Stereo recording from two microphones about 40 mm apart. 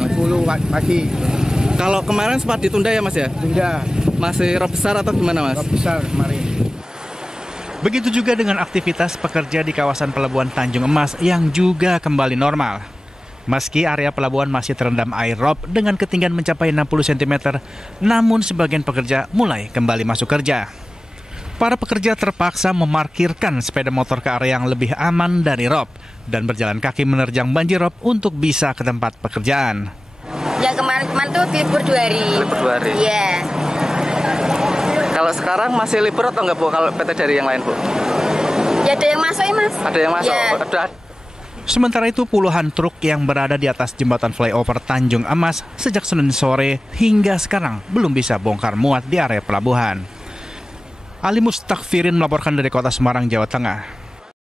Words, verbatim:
sepuluh pagi. Kalau kemarin sempat ditunda ya Mas ya? Tunda. Masih rob besar atau gimana Mas? Rob besar kemarin. Begitu juga dengan aktivitas pekerja di kawasan Pelabuhan Tanjung Emas yang juga kembali normal. Meski area pelabuhan masih terendam air rob dengan ketinggian mencapai enam puluh sentimeter, namun sebagian pekerja mulai kembali masuk kerja. Para pekerja terpaksa memarkirkan sepeda motor ke area yang lebih aman dari rob dan berjalan kaki menerjang banjir rob untuk bisa ke tempat pekerjaan. Ya kemarin-kemarin tuh libur dua hari. Libur dua hari? Iya. Kalau sekarang masih libur atau enggak Bu, kalau P T dari yang lain Bu? Ya ada yang masuk ya Mas. Ada yang masuk? Ya. Ada. Sementara itu puluhan truk yang berada di atas jembatan flyover Tanjung Emas sejak Senin sore hingga sekarang belum bisa bongkar muat di area pelabuhan. Ali Mustakfirin melaporkan dari Kota Semarang, Jawa Tengah.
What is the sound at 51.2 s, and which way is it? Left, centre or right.
Speech, centre.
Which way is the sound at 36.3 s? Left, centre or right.
Centre.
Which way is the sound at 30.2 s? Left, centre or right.
Centre.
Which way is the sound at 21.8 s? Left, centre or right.
Centre.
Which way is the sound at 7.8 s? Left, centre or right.
Centre.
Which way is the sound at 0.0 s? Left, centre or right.
Centre.